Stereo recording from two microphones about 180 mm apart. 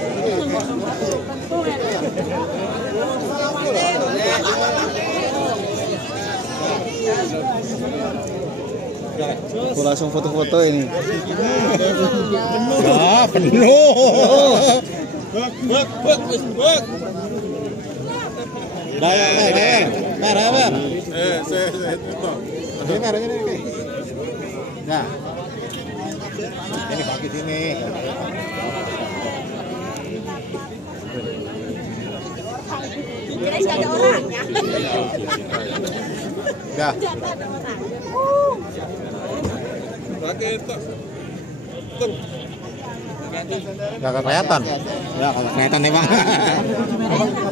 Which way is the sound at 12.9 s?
65° left (ahead or behind).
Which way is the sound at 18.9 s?
35° right (ahead or behind).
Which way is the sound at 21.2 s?
25° left (ahead or behind).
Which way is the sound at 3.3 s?
20° right (ahead or behind).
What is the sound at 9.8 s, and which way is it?
A man's voice, 25° right (ahead or behind).